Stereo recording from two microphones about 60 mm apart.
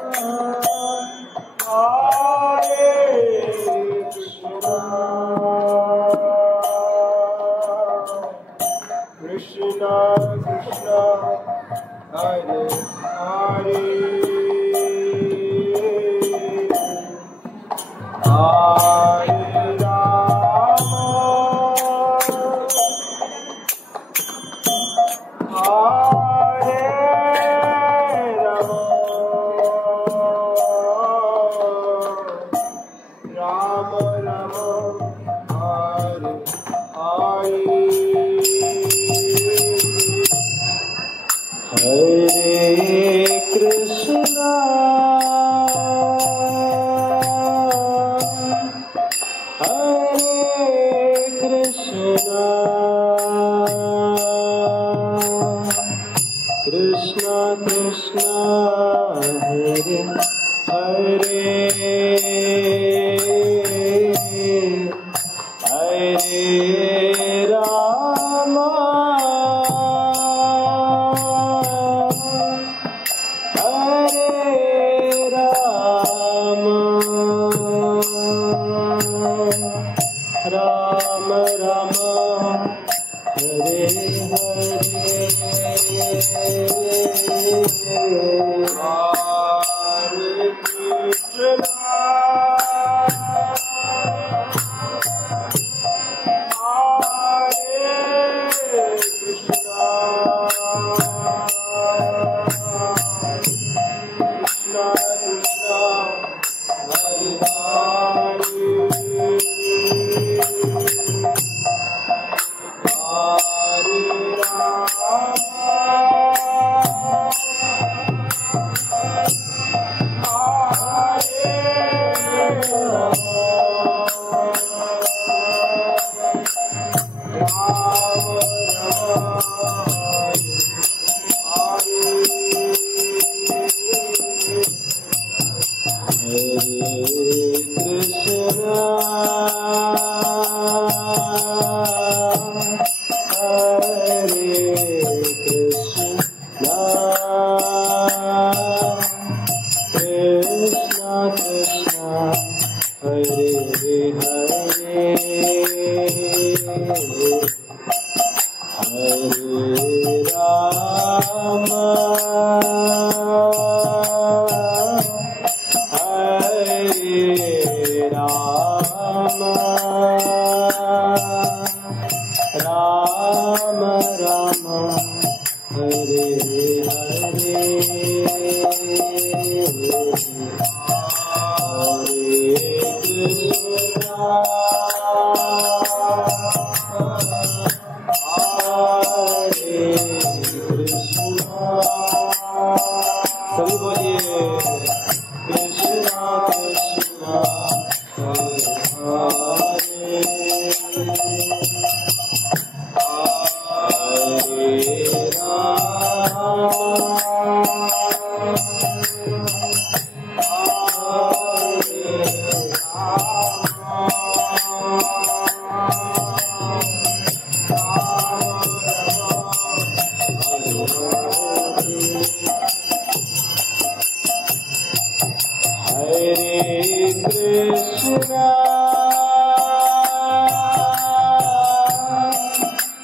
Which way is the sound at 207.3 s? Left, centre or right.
Right.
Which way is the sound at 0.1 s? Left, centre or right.
Centre.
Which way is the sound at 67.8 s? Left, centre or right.
Right.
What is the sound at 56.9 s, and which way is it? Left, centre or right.
Music, right.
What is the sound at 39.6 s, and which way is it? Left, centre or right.
Music, centre.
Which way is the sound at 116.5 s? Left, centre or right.
Right.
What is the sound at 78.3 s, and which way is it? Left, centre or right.
Music, centre.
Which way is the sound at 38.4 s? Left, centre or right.
Centre.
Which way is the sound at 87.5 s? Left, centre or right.
Centre.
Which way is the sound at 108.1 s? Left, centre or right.
Centre.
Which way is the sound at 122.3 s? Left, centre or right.
Right.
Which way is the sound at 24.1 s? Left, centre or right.
Centre.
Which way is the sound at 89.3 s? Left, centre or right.
Centre.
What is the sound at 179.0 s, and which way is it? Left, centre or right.
Music, centre.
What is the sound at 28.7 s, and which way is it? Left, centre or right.
Music, centre.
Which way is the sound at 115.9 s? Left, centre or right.
Right.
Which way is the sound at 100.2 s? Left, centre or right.
Centre.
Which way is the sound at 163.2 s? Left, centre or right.
Right.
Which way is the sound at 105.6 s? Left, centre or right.
Right.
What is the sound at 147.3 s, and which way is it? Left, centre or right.
Music, right.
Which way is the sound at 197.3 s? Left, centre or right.
Right.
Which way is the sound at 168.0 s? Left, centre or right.
Centre.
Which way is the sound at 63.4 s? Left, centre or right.
Centre.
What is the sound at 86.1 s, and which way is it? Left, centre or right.
Jingle bell, centre.